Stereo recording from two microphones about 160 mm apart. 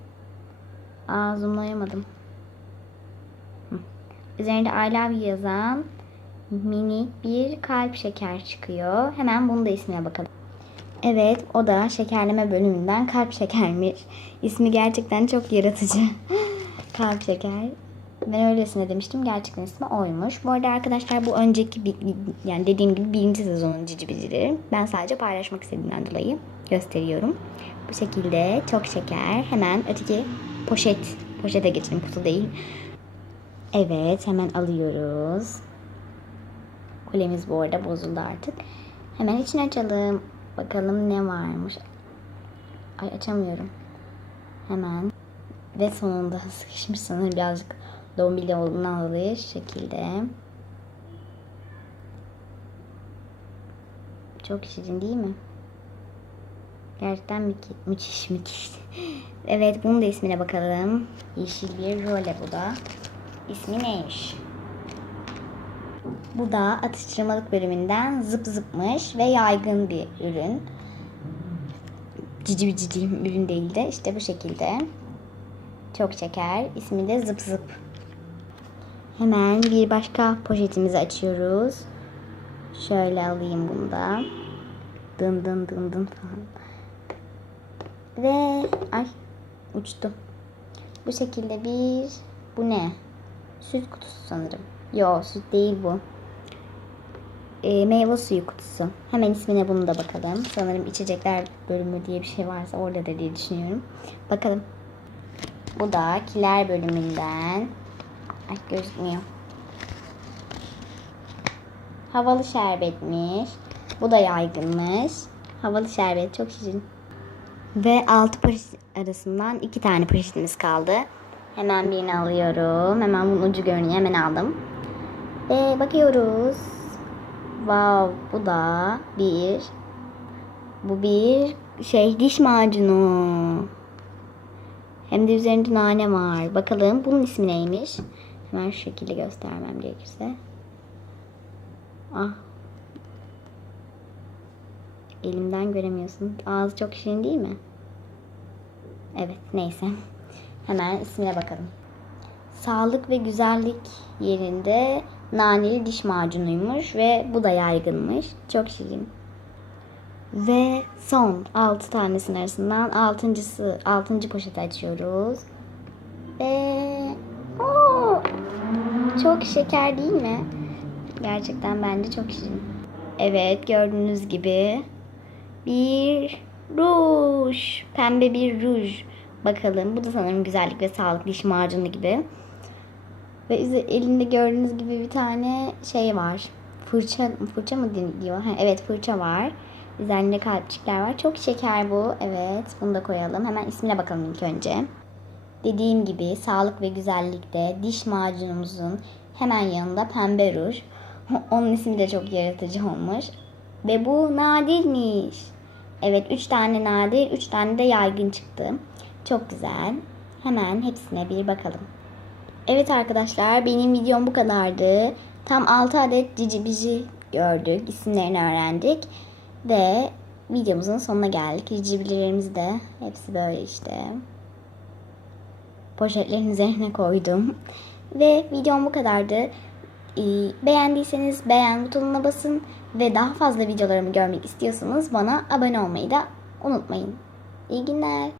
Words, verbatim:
Aa, zoomlayamadım. Üzerinde I love you yazan minik bir kalp şeker çıkıyor. Hemen bunun da ismine bakalım. Evet, o da şekerleme bölümünden kalp şekermiş. İsmi gerçekten çok yaratıcı. Kalp şeker. Ben öylesine demiştim. Gerçekten ismi oymuş. Bu arada arkadaşlar, bu önceki yani dediğim gibi birinci sezonun cicibicileri. Ben sadece paylaşmak istediğimden dolayı gösteriyorum. Bu şekilde çok şeker. Hemen öteki poşet. Poşete geçelim, kutu değil. Evet, hemen alıyoruz. Kulemiz bu arada bozuldu artık. Hemen içini açalım. Bakalım ne varmış. Ay, açamıyorum. Hemen. Ve sonunda sıkışmış sanırım, birazcık dombili olduğundan dolayı şu şekilde. Çok şirin değil mi? Gerçekten mü müthiş müthiş. Evet, bunun da ismine bakalım. Yeşil bir role bu da. İsmi neymiş? Bu da atıştırmalık bölümünden zıp zıpmış ve yaygın bir ürün. Cici bir cici ürün değil de işte bu şekilde. Çok şeker. İsmi de zıp zıp. Hemen bir başka poşetimizi açıyoruz. Şöyle alayım bunu da. Dın dın dın dın falan. Ve ay uçtu. Bu şekilde bir, bu ne? Süt kutusu sanırım. Yo, süt değil bu. E, meyve suyu kutusu. Hemen ismine bunu da bakalım. Sanırım içecekler bölümü diye bir şey varsa orada da diye düşünüyorum. Bakalım. Bu da kiler bölümünden. Ay, gözükmüyor. Havalı şerbetmiş. Bu da yaygınmış. Havalı şerbet çok şirin. Ve altı poşet arasından iki tane poşetimiz kaldı. Hemen birini alıyorum. Hemen bunun ucu görünüyor. Hemen aldım. Ve bakıyoruz. Wow, bu da bir. Bu bir şey, diş macunu. Hem de üzerinde nane var. Bakalım bunun ismi neymiş? Hemen şu şekilde göstermem gerekirse. Ah. Elimden göremiyorsun. Ağzı çok şirin değil mi? Evet, neyse. Hemen ismine bakalım. Sağlık ve güzellik yerinde naneli diş macunuymuş ve bu da yaygınmış. Çok şirin. Ve son altı tanesinin arasından altıncısı, altıncı poşeti açıyoruz. Ve oo, çok şeker değil mi? Gerçekten bence çok şirin. Evet, gördüğünüz gibi bir ruj. Pembe bir ruj. Bakalım, bu da sanırım güzellik ve sağlık diş macunu gibi. Ve elinde gördüğünüz gibi bir tane şey var. Fırça, fırça mı diyor? Evet, fırça var. Üzerinde kalpçikler var. Çok şeker bu. Evet, bunu da koyalım. Hemen ismine bakalım ilk önce. Dediğim gibi sağlık ve güzellikte diş macunumuzun hemen yanında pembe ruj. Onun ismi de çok yaratıcı olmuş. Ve bu nadirmiş. Evet, üç tane nadir, üç tane de yaygın çıktı. Çok güzel. Hemen hepsine bir bakalım. Evet arkadaşlar, benim videom bu kadardı. Tam altı adet cici bici gördük. İsimlerini öğrendik. Ve videomuzun sonuna geldik. Cicibilerimizi de hepsi böyle işte. Poşetlerin üzerine koydum. Ve videom bu kadardı. Beğendiyseniz beğen butonuna basın. Ve daha fazla videolarımı görmek istiyorsanız bana abone olmayı da unutmayın. İyi günler.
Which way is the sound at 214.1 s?
40° left (ahead or behind).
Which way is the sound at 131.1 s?
30° left (ahead or behind).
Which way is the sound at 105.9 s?
25° left (ahead or behind).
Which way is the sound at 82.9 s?
30° left (ahead or behind).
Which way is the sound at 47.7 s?
30° left (ahead or behind).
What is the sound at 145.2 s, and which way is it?
A woman's voice, 35° left (ahead or behind).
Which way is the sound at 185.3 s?
15° right (ahead or behind).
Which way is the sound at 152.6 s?
35° left (ahead or behind).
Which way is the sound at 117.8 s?
45° left (ahead or behind).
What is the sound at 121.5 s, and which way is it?
A woman's voice, 30° left (ahead or behind).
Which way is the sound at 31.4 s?
50° left (ahead or behind).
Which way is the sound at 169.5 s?
25° left (ahead or behind).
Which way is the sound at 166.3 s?
30° left (ahead or behind).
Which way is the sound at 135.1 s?
40° left (ahead or behind).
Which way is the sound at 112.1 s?
25° left (ahead or behind).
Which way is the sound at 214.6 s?
20° left (ahead or behind).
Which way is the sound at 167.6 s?
25° left (ahead or behind).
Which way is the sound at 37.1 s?
30° left (ahead or behind).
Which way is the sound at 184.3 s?
30° left (ahead or behind).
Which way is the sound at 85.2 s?
25° left (ahead or behind).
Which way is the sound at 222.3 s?
15° left (ahead or behind).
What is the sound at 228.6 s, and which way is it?
A woman's voice, 15° left (ahead or behind).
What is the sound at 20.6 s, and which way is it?
A woman's voice, 40° left (ahead or behind).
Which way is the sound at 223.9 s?
30° left (ahead or behind).